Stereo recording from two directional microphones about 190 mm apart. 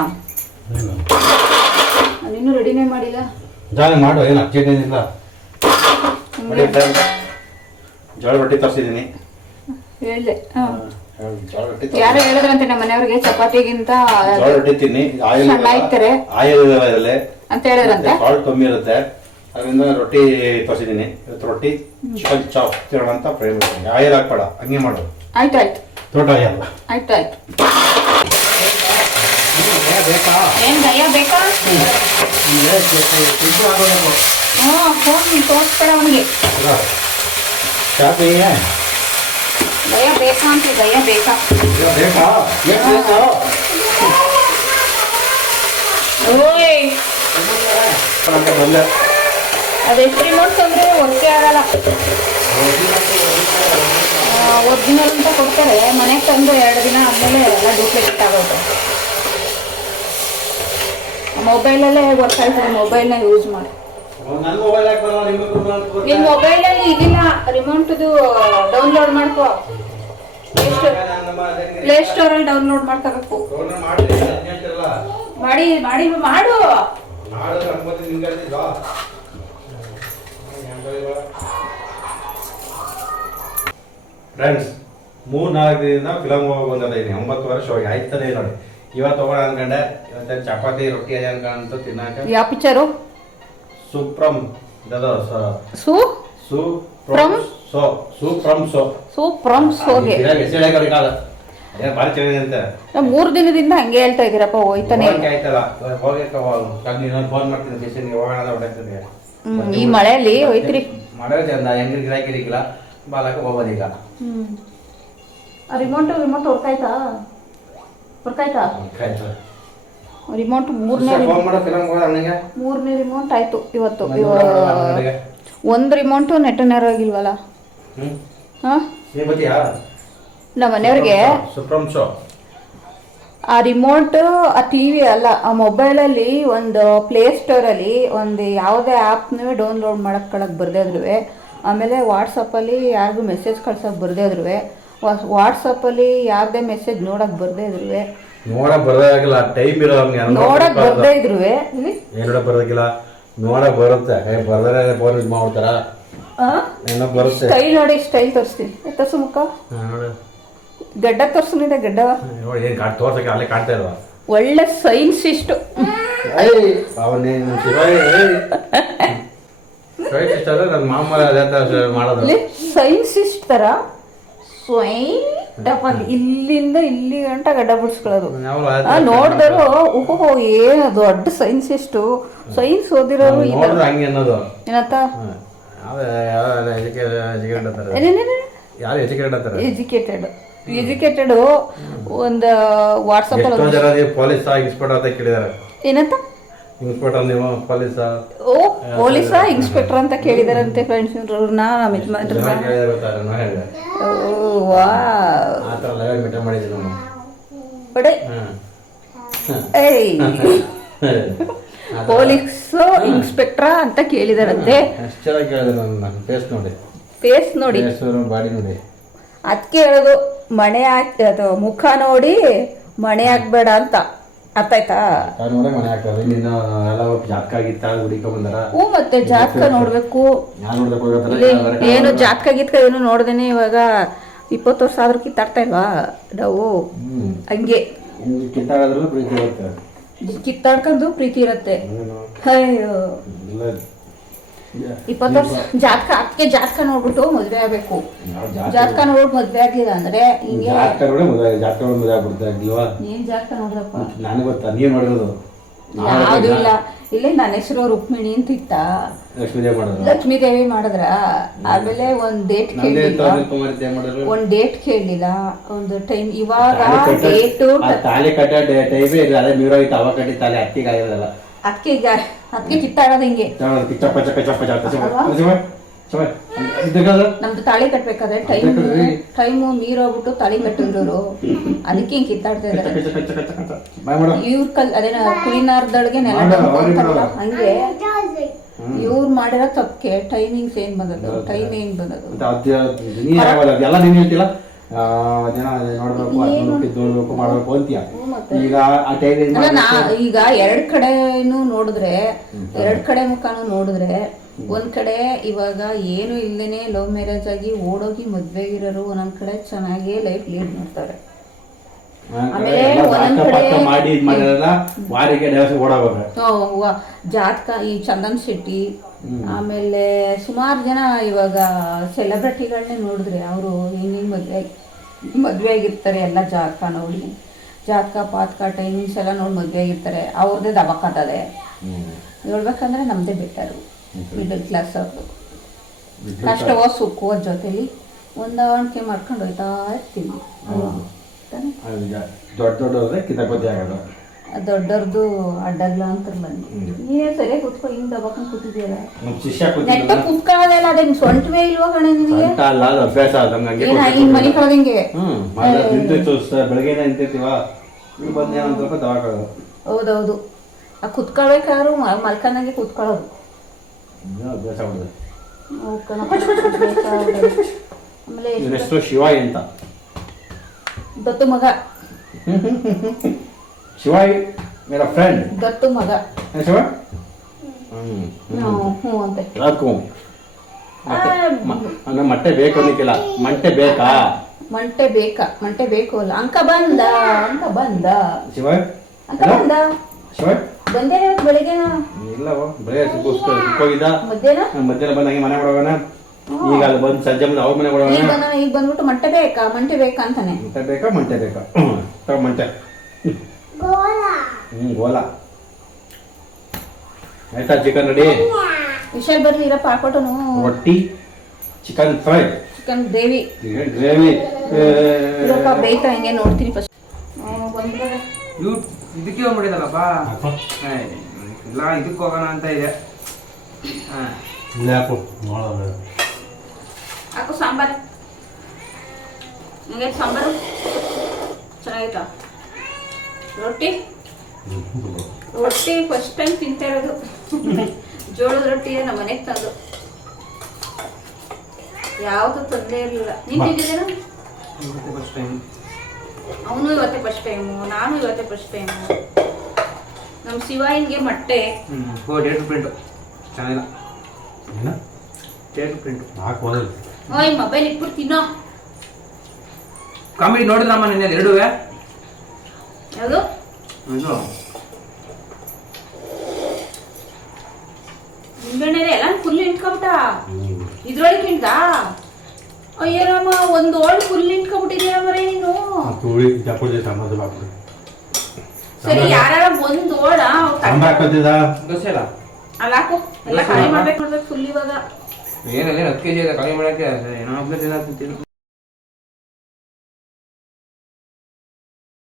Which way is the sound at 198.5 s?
Centre (ahead or behind).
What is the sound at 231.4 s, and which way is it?
A woman's voice, 5° left (ahead or behind).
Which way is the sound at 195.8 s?
Centre (ahead or behind).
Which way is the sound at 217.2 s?
5° left (ahead or behind).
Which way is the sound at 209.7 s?
10° left (ahead or behind).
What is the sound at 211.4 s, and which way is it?
A woman's voice, centre (ahead or behind).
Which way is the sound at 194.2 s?
10° left (ahead or behind).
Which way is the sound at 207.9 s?
15° left (ahead or behind).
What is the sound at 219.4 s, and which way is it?
A woman's voice, 15° left (ahead or behind).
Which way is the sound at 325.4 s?
20° left (ahead or behind).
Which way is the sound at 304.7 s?
20° left (ahead or behind).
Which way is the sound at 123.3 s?
10° right (ahead or behind).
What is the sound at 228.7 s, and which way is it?
A woman's voice, 20° left (ahead or behind).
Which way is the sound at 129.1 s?
15° left (ahead or behind).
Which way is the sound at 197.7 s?
15° left (ahead or behind).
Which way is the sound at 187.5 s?
10° right (ahead or behind).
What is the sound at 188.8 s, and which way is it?
Speech, 10° left (ahead or behind).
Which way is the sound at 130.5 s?
5° right (ahead or behind).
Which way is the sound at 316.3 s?
20° left (ahead or behind).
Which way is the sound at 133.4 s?
5° right (ahead or behind).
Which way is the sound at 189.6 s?
10° right (ahead or behind).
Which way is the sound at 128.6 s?
5° right (ahead or behind).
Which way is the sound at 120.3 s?
5° right (ahead or behind).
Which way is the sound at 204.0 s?
15° left (ahead or behind).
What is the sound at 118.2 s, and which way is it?
Speech, 5° right (ahead or behind).